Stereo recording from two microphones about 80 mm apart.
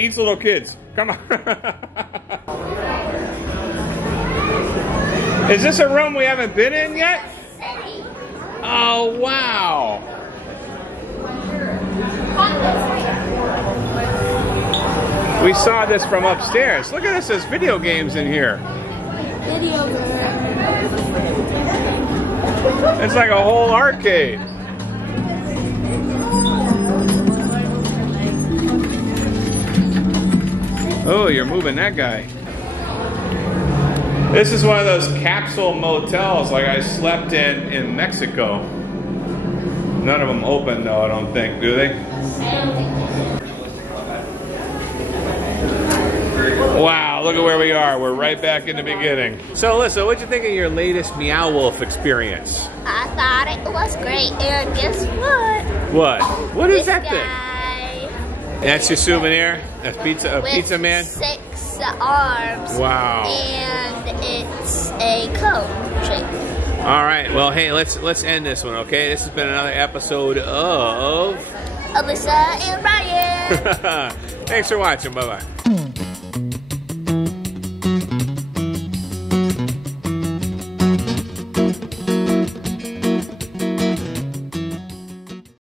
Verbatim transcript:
Eats little kids. Come on. Is this a room we haven't been in yet? Oh, wow. We saw this from upstairs. Look at this, there's video games in here. Video games. It's like a whole arcade. Oh, you're moving that guy. This is one of those capsule motels like I slept in in Mexico. None of them open though, I don't think, do they? Wow, look at where we are. We're right back in the beginning. So Alyssa, what'd you think of your latest Meow Wolf experience? I thought it was great, and guess what? What? What is this that guy. thing? That's your souvenir? That's pizza, a pizza man? Six arms. Wow. And it's a cone shape. All right. Well, hey, let's let's end this one, okay? This has been another episode of Alyssa and Ryan. Thanks for watching. Bye bye.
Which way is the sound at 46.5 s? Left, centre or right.
Left.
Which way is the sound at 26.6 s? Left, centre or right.
Centre.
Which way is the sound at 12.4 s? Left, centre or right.
Left.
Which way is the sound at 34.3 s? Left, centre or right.
Centre.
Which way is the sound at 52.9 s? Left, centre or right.
Centre.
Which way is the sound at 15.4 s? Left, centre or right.
Centre.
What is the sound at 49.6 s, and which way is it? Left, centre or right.
Speech, centre.